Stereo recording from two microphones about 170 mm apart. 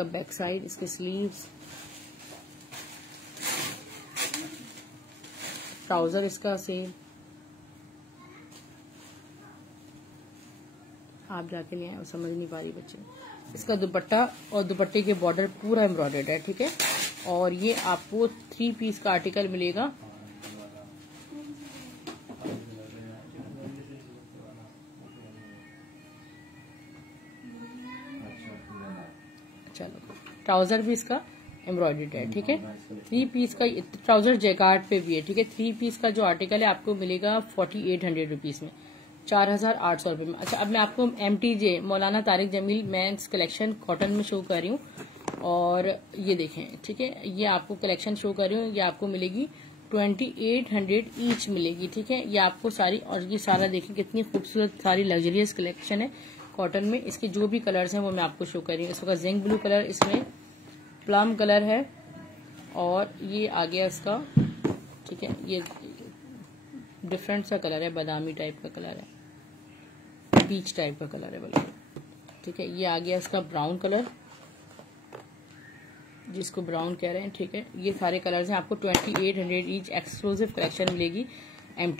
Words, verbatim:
Back side, इसके sleeves, trouser इसका same. आप जाके नहीं आए और समझ नहीं पा रही बच्चे। इसका दुपट्टा और दुपट्टे के बॉर्डर पूरा एम्ब्रॉयडर्ड है, ठीक है। और ये आपको थ्री पीस का आर्टिकल मिलेगा। चलो, ट्राउजर भी इसका एम्ब्रॉयडर्ड है, ठीक है। थ्री पीस का ट्राउजर जैकार्ड पे भी है, ठीक है। थ्री पीस का जो आर्टिकल है आपको मिलेगा फोर्टी एट हंड्रेड रुपीज में, चार हजार आठ सौ रुपए में। अच्छा, अब मैं आपको एम टी जे मौलाना Tariq Jameel men's collection cotton में शो कर रही हूँ। और ये देखें, ठीक है, ये आपको कलेक्शन शो कर रही हूँ। ये आपको मिलेगी ट्वेंटी एट हंड्रेड ईच मिलेगी, ठीक है। ये आपको सारी, और ये सारा देखें कितनी खूबसूरत सारी लग्जरियस कलेक्शन है कॉटन में। इसके जो भी कलर्स हैं वो मैं आपको शो कर रही हूँ। इसका जिंक ब्लू कलर, इसमें प्लम कलर है, और ये आ गया इसका, ठीक है, ये डिफरेंट सा कलर है, बादामी टाइप का कलर है, पीच टाइप का कलर है बल्कि, ठीक है। ये आ गया इसका ब्राउन कलर, जिसको ब्राउन कह रहे हैं, ठीक है। ये सारे कलर्स हैं। आपको twenty eight hundred each exclusive collection मिलेगी एम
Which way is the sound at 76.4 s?
25° left (ahead or behind).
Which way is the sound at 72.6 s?
20° left (ahead or behind).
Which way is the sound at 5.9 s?
20° left (ahead or behind).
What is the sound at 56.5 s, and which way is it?
A woman's voice, 20° left (ahead or behind).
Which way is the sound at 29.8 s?
25° left (ahead or behind).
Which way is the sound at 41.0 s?
20° left (ahead or behind).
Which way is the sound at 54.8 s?
20° left (ahead or behind).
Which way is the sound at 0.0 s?
20° left (ahead or behind).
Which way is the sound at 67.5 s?
20° left (ahead or behind).